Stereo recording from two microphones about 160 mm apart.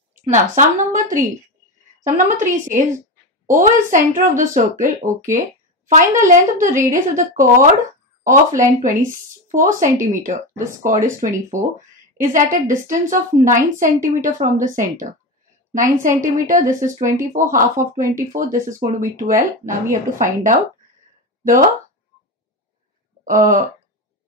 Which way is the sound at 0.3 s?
50° right (ahead or behind).